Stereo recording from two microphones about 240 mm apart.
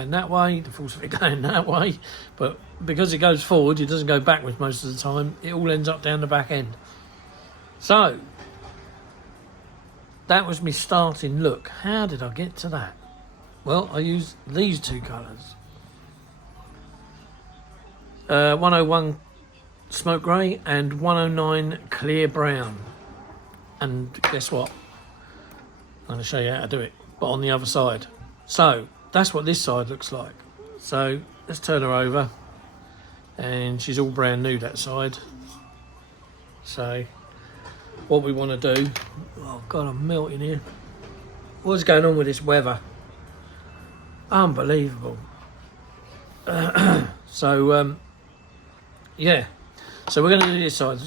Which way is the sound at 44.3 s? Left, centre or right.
Centre.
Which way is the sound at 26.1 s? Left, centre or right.
Centre.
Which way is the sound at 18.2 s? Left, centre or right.
Centre.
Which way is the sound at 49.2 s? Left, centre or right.
Centre.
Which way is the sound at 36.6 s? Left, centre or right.
Centre.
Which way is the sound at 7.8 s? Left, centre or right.
Centre.